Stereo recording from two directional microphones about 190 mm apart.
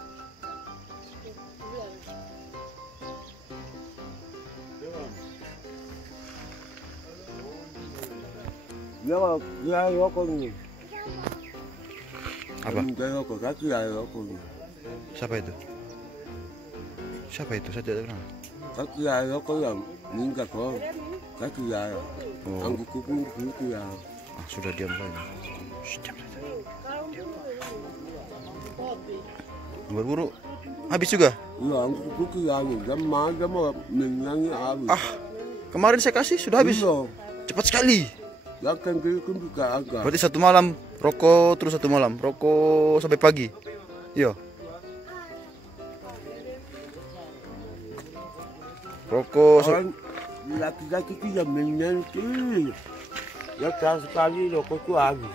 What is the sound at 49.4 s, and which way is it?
Speech, 10° left (ahead or behind).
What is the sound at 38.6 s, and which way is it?
Speech, 20° left (ahead or behind).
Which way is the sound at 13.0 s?
20° left (ahead or behind).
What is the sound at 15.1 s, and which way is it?
Speech, 5° left (ahead or behind).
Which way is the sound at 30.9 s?
5° left (ahead or behind).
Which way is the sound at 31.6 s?
20° left (ahead or behind).